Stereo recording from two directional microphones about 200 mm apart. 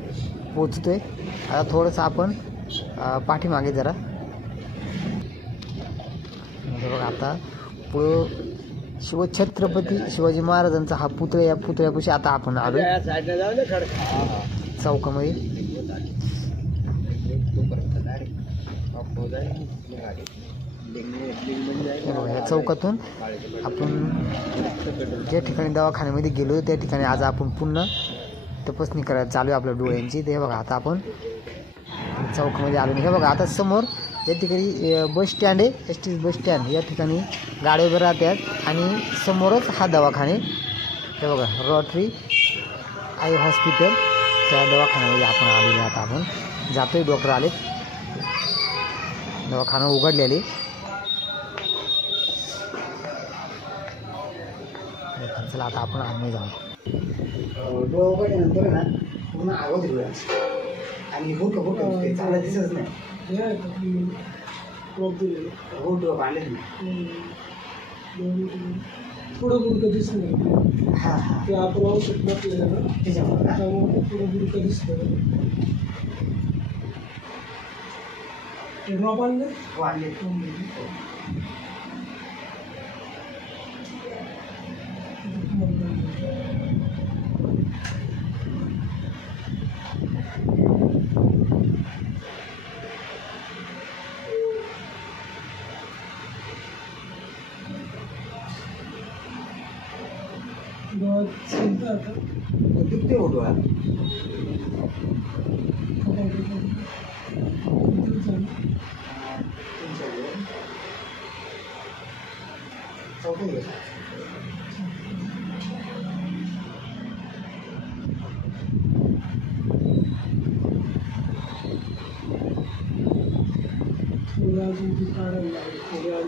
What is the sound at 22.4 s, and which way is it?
Speech, 20° left (ahead or behind).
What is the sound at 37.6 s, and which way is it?
Speech, 20° left (ahead or behind).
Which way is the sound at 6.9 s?
20° left (ahead or behind).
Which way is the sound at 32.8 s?
20° left (ahead or behind).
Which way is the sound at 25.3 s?
15° left (ahead or behind).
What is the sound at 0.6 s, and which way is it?
Speech, 20° left (ahead or behind).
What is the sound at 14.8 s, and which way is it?
Speech, 20° left (ahead or behind).